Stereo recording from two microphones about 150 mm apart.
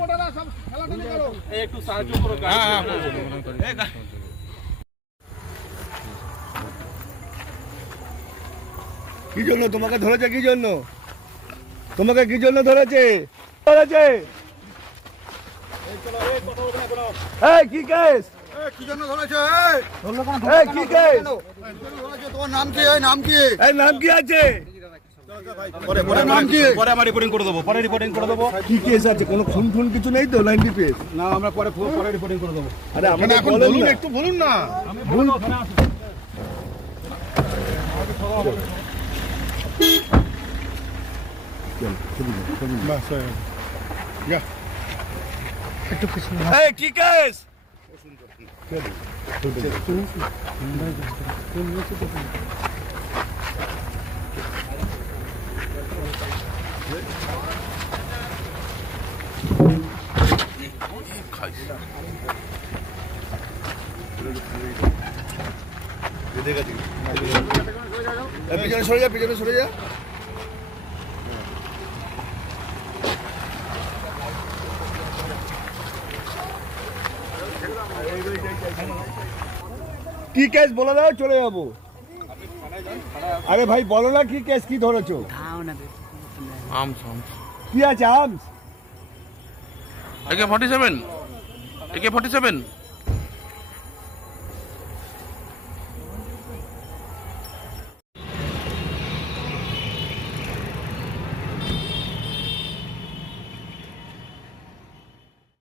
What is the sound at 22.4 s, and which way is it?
Speech, 25° right (ahead or behind).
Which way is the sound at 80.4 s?
75° right (ahead or behind).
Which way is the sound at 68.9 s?
90° right.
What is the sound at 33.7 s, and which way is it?
Speech, 80° right.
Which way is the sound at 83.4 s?
50° right (ahead or behind).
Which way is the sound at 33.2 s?
65° right (ahead or behind).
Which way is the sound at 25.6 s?
25° right (ahead or behind).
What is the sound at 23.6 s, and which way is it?
Speech, 50° left (ahead or behind).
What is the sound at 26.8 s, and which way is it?
A man's voice, 50° right (ahead or behind).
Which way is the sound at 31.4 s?
25° right (ahead or behind).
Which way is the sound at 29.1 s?
50° left (ahead or behind).